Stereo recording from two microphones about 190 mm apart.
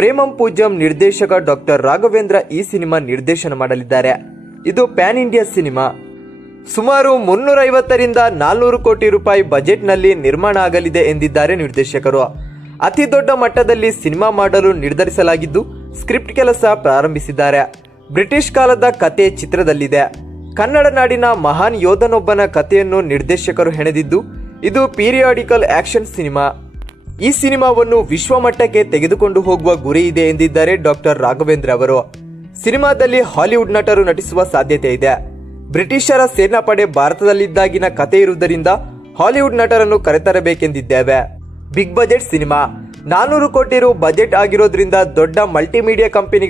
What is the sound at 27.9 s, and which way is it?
A man's voice, 5° left (ahead or behind).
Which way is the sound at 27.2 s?
20° left (ahead or behind).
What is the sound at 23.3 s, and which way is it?
Speech, 5° left (ahead or behind).